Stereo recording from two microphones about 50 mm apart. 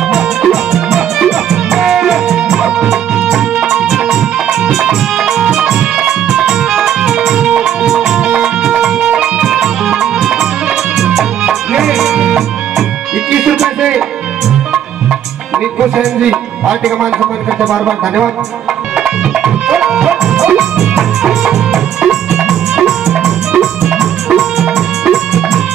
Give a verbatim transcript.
इक्कीस रुपए से नित्य सेन जी पार्टी का मान सम्मान करते बार बार धन्यवाद।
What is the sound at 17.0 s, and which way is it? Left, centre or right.
Speech, centre.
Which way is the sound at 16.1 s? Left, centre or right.
Centre.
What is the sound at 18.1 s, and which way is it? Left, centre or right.
Music, centre.